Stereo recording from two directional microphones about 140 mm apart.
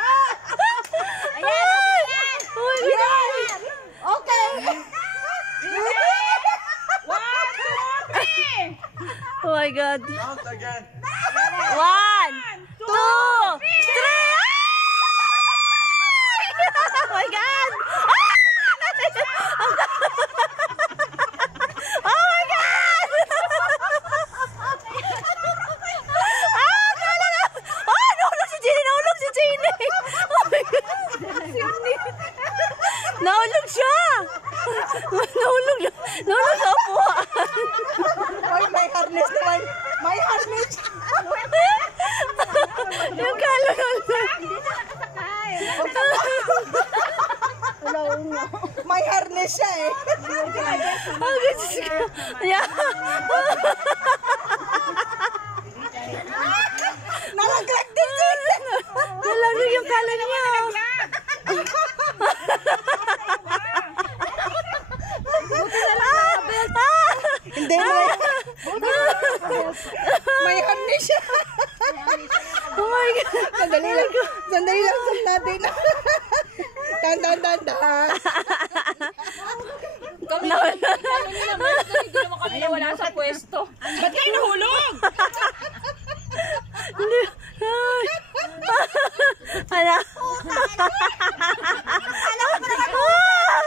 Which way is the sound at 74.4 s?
90° right.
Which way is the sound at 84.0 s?
55° right (ahead or behind).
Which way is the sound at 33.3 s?
5° right (ahead or behind).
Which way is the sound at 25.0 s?
45° left (ahead or behind).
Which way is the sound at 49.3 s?
90° right.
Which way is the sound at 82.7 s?
25° right (ahead or behind).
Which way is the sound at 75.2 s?
85° right.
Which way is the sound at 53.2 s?
5° right (ahead or behind).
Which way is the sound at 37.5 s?
45° left (ahead or behind).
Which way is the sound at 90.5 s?
15° right (ahead or behind).